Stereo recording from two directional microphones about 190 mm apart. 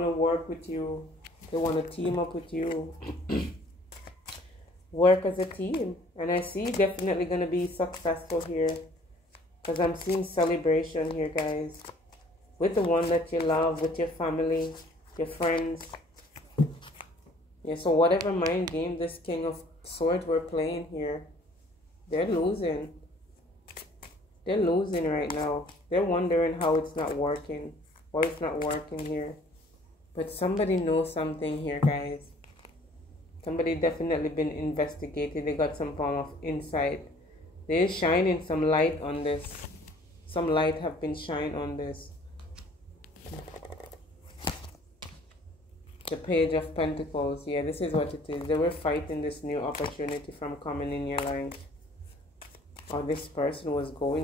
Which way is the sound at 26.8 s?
25° left (ahead or behind).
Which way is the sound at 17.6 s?
30° left (ahead or behind).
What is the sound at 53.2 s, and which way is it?
Speech, 30° left (ahead or behind).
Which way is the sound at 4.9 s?
30° left (ahead or behind).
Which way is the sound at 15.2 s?
30° left (ahead or behind).